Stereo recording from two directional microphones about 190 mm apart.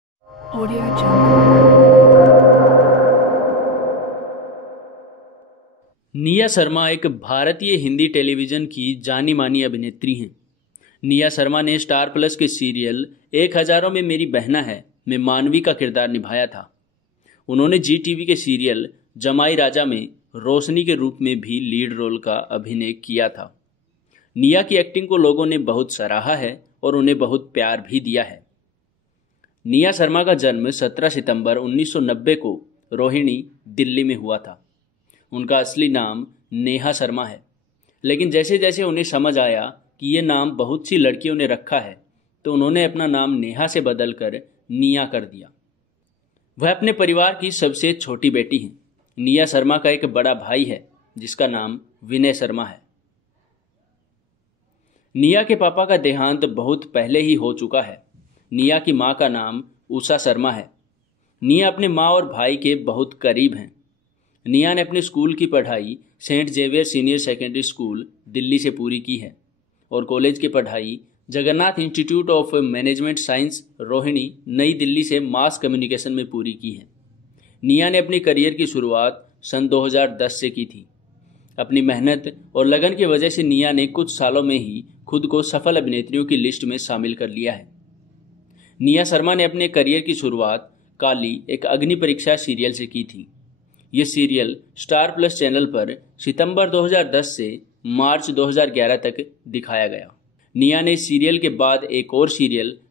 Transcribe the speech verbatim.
Audio Jungle। Nia Sharma एक भारतीय Hindi television की जानी मानी अभिनेत्री हैं। निया शर्मा ने स्टार प्लस के सीरियल एक हज़ारों में मेरी बहना है में मानवी का किरदार निभाया था। उन्होंने जी टीवी के सीरियल जमाई राजा में रोशनी के रूप में भी लीड रोल का अभिनय किया था। निया की एक्टिंग को लोगों ने बहुत सराहा है और उन्हें बहुत प्यार भी दिया है। निया शर्मा का जन्म सत्रह सितंबर उन्नीस सौ नब्बे को रोहिणी, दिल्ली में हुआ था। उनका असली नाम नेहा शर्मा है, लेकिन जैसे जैसे उन्हें समझ आया कि ये नाम बहुत सी लड़कियों ने रखा है तो उन्होंने अपना नाम नेहा से बदलकर निया कर दिया। वह अपने परिवार की सबसे छोटी बेटी हैं। निया शर्मा का एक बड़ा भाई है जिसका नाम विनय शर्मा है। निया के पापा का देहांत बहुत पहले ही हो चुका है। निया की मां का नाम उषा शर्मा है। निया अपने मां और भाई के बहुत करीब हैं। निया ने अपने स्कूल की पढ़ाई Saint Xavier senior secondary school Delhi से पूरी की है और कॉलेज की पढ़ाई Jagannath institute of management science Rohini, नई दिल्ली से मास कम्युनिकेशन में पूरी की है। निया ने अपनी करियर की शुरुआत सन दो हज़ार दस से की थी। अपनी मेहनत और लगन की वजह से निया ने कुछ सालों में ही खुद को सफल अभिनेत्रियों की लिस्ट में शामिल कर लिया है। निया शर्मा ने अपने करियर की शुरुआत काली एक अग्नि परीक्षा सीरियल से की थी। ये सीरियल स्टार प्लस चैनल पर सितंबर दो हज़ार दस से मार्च दो हज़ार ग्यारह तक दिखाया गया। निया ने इस सीरियल के बाद एक और सीरियल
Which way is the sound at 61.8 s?
45° left (ahead or behind).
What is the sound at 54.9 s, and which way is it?
A man's voice, 40° left (ahead or behind).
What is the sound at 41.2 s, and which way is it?
A man's voice, 40° left (ahead or behind).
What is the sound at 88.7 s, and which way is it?
Speech, 40° left (ahead or behind).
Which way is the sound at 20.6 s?
40° left (ahead or behind).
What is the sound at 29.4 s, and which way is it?
Speech, 45° left (ahead or behind).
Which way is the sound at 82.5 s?
40° left (ahead or behind).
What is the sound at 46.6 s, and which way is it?
A man's voice, 45° left (ahead or behind).